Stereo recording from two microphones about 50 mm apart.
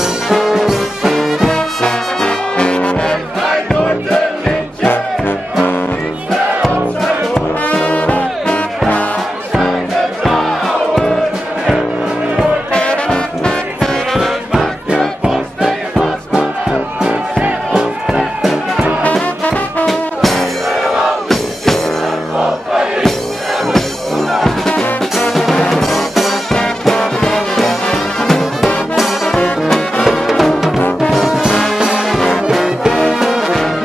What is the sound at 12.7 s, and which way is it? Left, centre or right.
Brass instrument, centre.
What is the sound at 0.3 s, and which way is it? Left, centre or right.
Music, centre.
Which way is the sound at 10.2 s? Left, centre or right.
Centre.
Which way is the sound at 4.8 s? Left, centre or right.
Left.